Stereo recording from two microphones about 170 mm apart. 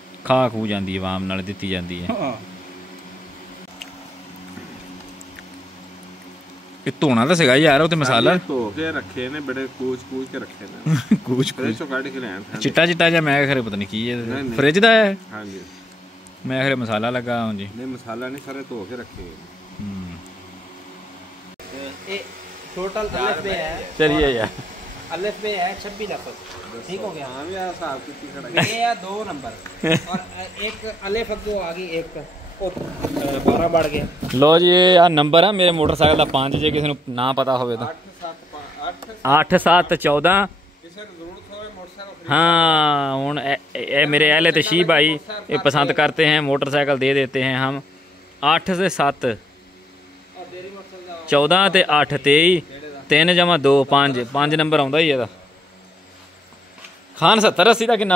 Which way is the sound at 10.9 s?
5° right (ahead or behind).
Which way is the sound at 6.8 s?
5° right (ahead or behind).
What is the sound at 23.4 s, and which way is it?
Speech, 25° right (ahead or behind).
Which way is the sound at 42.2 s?
5° right (ahead or behind).